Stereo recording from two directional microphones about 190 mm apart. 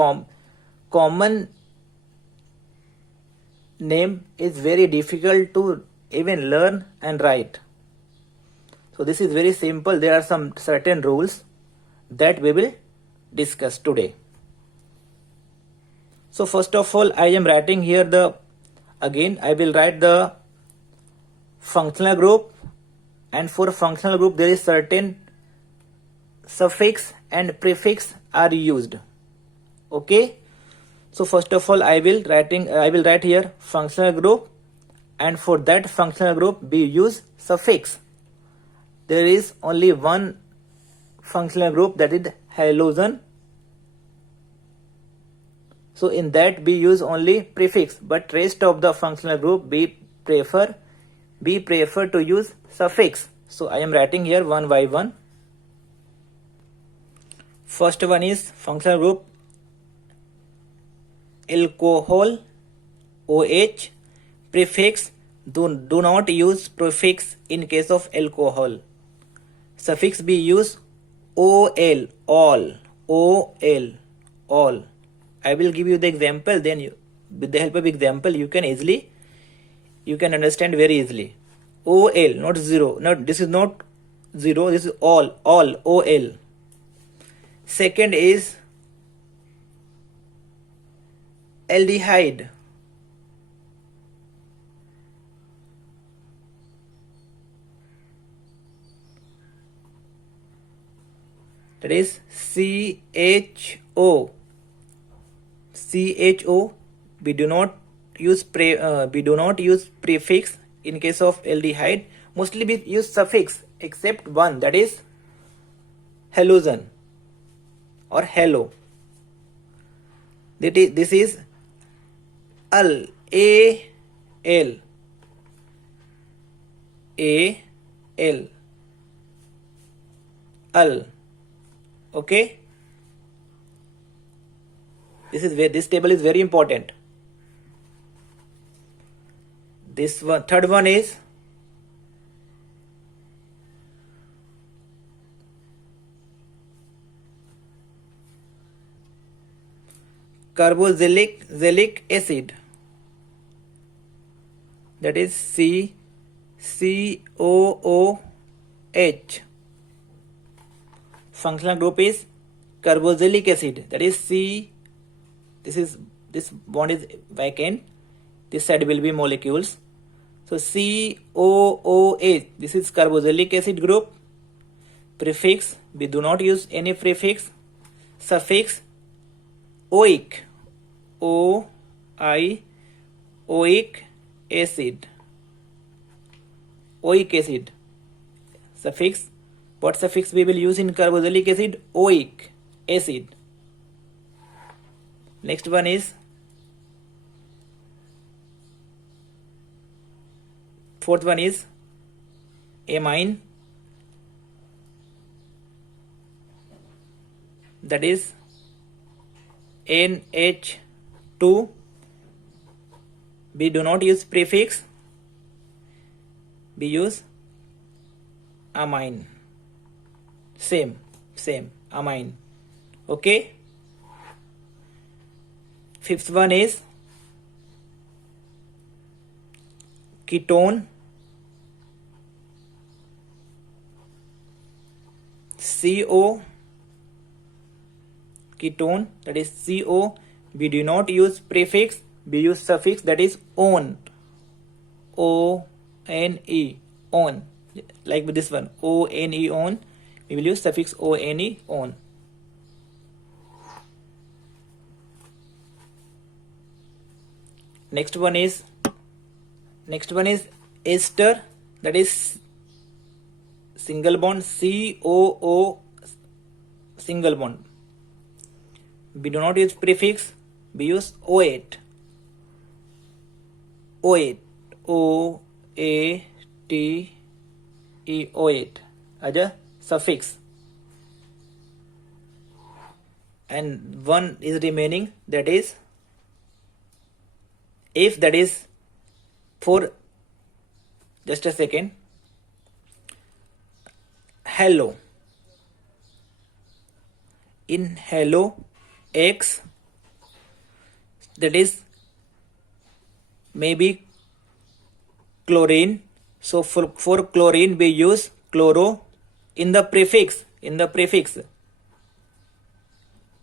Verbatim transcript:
common name is very difficult to even learn and write. So this is very simple. There are some certain rules that we will discuss today. So first of all, I am writing here the, again I will write the functional group, and for functional group there is certain suffix and prefix are used. Okay. So first of all, I will writing I will write here functional group, and for that functional group we use suffix. There is only one functional group, that is halogen. So in that we use only prefix, but rest of the functional group we prefer we prefer to use suffix. So I am writing here one by one. First one is functional group alcohol, O H. Prefix, do, do not use prefix in case of alcohol. Suffix we use O L, all, O L, all. I will give you the example, then you, with the help of example you can easily, you can understand very easily. O L, not zero, not, this is not zero, this is all, all, O L. Second is aldehyde. That is C H O. C H O. We do not use pre, uh, we do not use prefix in case of aldehyde. Mostly we use suffix except one, that is halogen or halo. That is, this is al, A L, A L, al. Okay, this is where this table is very important. This one, third one is carboxylic acid, that is C C O O H. Functional group is carboxylic acid, that is C. This is this bond is vacant. This side will be molecules. So C O O H. This is carboxylic acid group. Prefix, we do not use any prefix. Suffix, oic, O I, oic acid, oic acid. Suffix, what suffix we will use in carboxylic acid? Oic acid. Next one is fourth one is amine, that is N H two. We do not use prefix, we use amine. Same, same, amine. Okay. Fifth one is ketone, C O, ketone, that is C O. We do not use prefix, we use suffix, that is on, O N E, on, like with this one, O N E, on. We will use suffix O N E, on. Next one is next one is ester, that is single bond, C O O, single bond. We do not use prefix, we use O eight, O eight, O A T E, O eight as a suffix. And one is remaining, that is if, that is for, just a second, hello. In hello X, that is maybe chlorine. So for, for chlorine we use chloro. In the prefix, in the prefix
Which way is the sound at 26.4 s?
10° right (ahead or behind).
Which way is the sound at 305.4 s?
40° right (ahead or behind).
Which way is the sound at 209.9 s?
40° right (ahead or behind).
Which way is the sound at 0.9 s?
25° right (ahead or behind).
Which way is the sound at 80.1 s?
40° right (ahead or behind).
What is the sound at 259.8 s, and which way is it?
Speech, 25° right (ahead or behind).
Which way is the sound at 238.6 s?
35° right (ahead or behind).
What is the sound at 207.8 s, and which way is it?
Speech, 40° right (ahead or behind).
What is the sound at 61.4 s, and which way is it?
Speech, 40° right (ahead or behind).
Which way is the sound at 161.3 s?
35° right (ahead or behind).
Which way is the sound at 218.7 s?
40° right (ahead or behind).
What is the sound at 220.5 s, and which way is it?
Speech, 40° right (ahead or behind).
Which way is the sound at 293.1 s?
40° right (ahead or behind).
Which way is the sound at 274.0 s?
40° right (ahead or behind).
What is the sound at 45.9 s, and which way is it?
Speech, 25° right (ahead or behind).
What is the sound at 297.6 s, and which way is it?
Speech, 40° right (ahead or behind).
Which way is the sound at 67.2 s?
40° right (ahead or behind).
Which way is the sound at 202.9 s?
40° right (ahead or behind).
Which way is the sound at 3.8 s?
20° right (ahead or behind).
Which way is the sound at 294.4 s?
40° right (ahead or behind).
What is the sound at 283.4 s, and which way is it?
Speech, 35° right (ahead or behind).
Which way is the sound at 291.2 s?
35° right (ahead or behind).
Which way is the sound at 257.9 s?
35° right (ahead or behind).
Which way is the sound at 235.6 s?
40° right (ahead or behind).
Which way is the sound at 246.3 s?
30° right (ahead or behind).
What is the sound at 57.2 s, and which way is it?
Speech, 45° right (ahead or behind).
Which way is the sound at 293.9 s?
40° right (ahead or behind).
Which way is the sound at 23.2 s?
20° right (ahead or behind).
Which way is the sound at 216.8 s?
40° right (ahead or behind).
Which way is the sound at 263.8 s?
30° right (ahead or behind).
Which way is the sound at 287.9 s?
40° right (ahead or behind).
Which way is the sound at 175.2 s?
30° right (ahead or behind).